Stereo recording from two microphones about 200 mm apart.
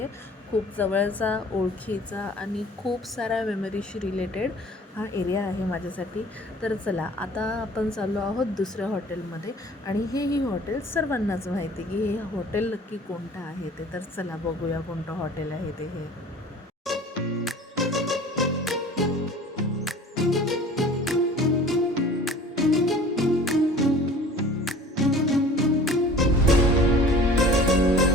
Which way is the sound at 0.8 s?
10° left (ahead or behind).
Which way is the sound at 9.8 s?
20° left (ahead or behind).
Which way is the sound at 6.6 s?
5° left (ahead or behind).